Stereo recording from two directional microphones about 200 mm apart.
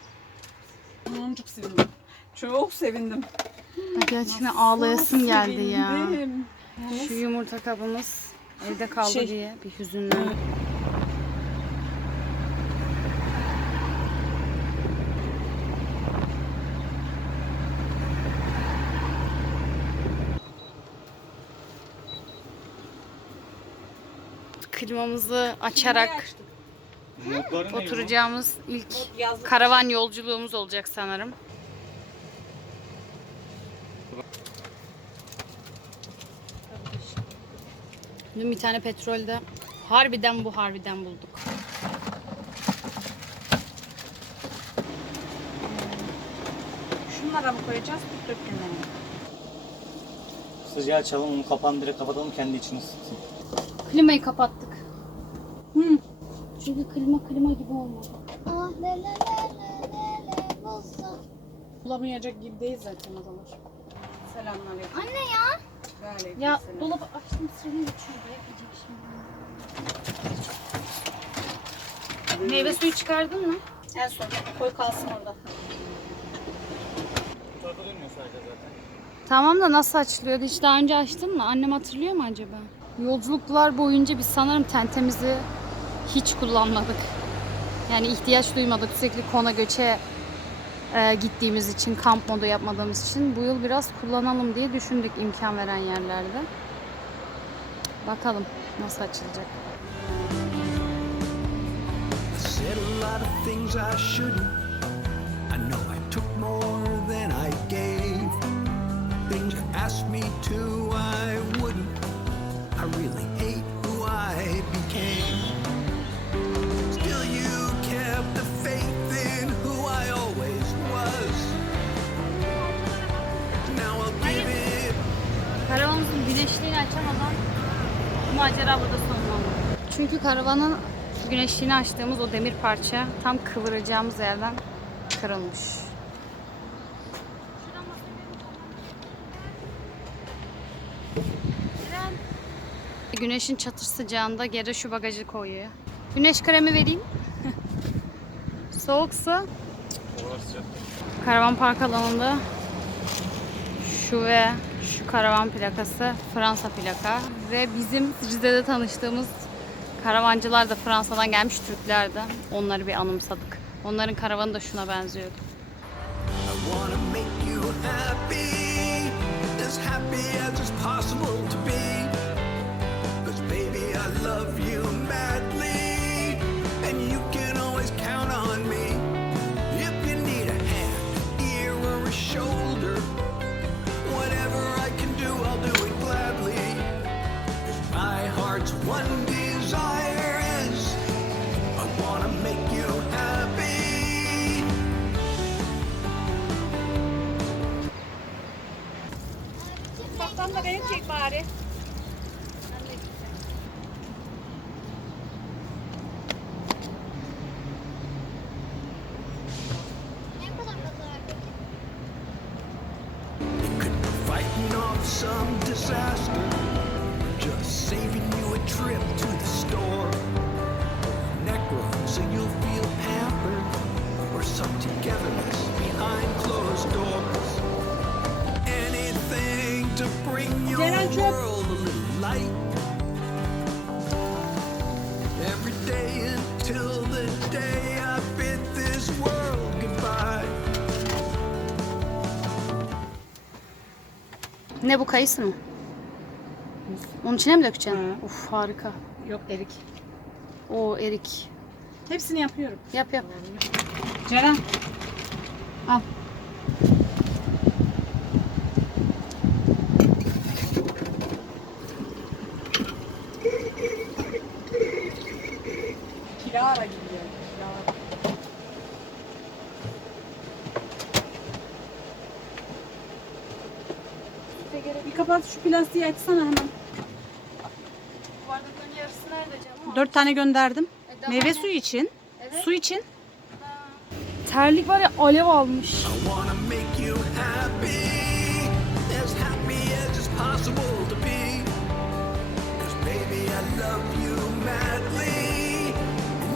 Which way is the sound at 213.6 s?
Centre (ahead or behind).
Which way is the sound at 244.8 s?
15° left (ahead or behind).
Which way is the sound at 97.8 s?
20° right (ahead or behind).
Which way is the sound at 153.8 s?
5° left (ahead or behind).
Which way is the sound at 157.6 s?
15° left (ahead or behind).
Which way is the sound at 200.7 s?
40° right (ahead or behind).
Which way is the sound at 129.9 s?
20° right (ahead or behind).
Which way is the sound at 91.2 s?
15° right (ahead or behind).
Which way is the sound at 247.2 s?
15° left (ahead or behind).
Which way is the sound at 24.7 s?
5° left (ahead or behind).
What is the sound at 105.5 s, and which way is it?
Music, centre (ahead or behind).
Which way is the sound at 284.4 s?
10° right (ahead or behind).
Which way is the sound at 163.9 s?
Centre (ahead or behind).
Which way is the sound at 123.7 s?
Centre (ahead or behind).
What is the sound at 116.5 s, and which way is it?
Music, centre (ahead or behind).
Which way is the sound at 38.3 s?
35° right (ahead or behind).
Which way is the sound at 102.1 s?
Centre (ahead or behind).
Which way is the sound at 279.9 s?
Centre (ahead or behind).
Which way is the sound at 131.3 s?
5° right (ahead or behind).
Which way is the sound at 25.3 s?
Centre (ahead or behind).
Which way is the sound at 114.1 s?
Centre (ahead or behind).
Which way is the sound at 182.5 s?
Centre (ahead or behind).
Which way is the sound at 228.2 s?
Centre (ahead or behind).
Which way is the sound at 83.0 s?
15° right (ahead or behind).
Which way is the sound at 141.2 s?
40° right (ahead or behind).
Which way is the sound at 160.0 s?
5° left (ahead or behind).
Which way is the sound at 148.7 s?
15° left (ahead or behind).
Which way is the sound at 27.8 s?
5° right (ahead or behind).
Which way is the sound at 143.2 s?
Centre (ahead or behind).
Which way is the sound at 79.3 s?
15° right (ahead or behind).